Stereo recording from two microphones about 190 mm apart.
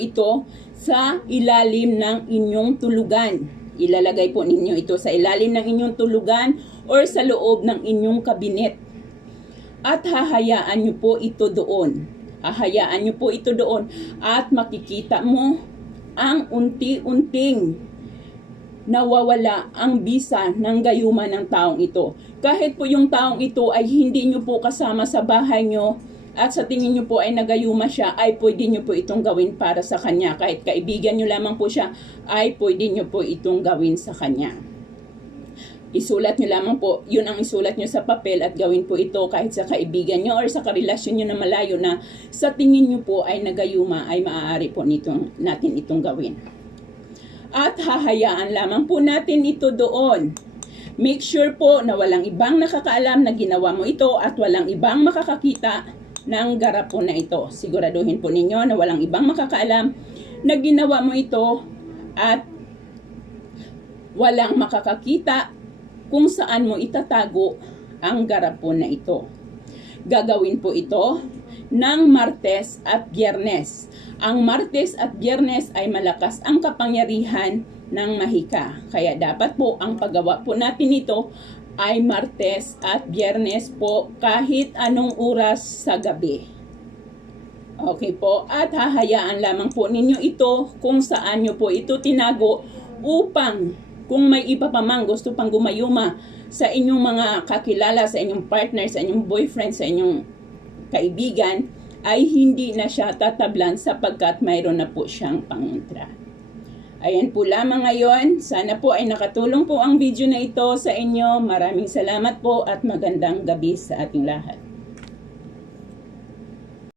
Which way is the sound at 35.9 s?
25° left (ahead or behind).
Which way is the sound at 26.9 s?
25° left (ahead or behind).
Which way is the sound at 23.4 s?
25° left (ahead or behind).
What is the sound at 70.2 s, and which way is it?
A woman's voice, 25° left (ahead or behind).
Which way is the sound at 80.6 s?
25° left (ahead or behind).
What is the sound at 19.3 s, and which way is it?
A woman's voice, 25° left (ahead or behind).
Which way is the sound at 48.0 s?
25° left (ahead or behind).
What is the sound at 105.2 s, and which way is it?
Speech, 50° left (ahead or behind).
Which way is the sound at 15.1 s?
25° left (ahead or behind).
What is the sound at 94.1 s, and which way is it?
Speech, 25° left (ahead or behind).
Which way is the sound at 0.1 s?
25° left (ahead or behind).